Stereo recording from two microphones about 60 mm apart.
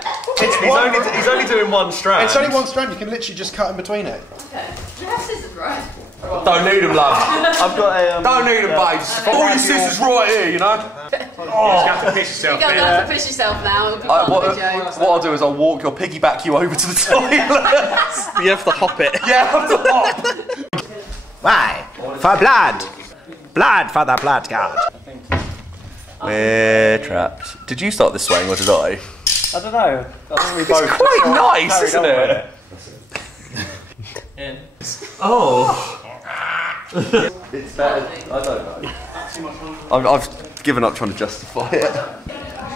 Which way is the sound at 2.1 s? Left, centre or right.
Centre.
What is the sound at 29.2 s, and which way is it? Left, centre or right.
Cutlery, left.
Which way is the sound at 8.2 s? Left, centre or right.
Right.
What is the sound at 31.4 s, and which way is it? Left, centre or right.
Speech, centre.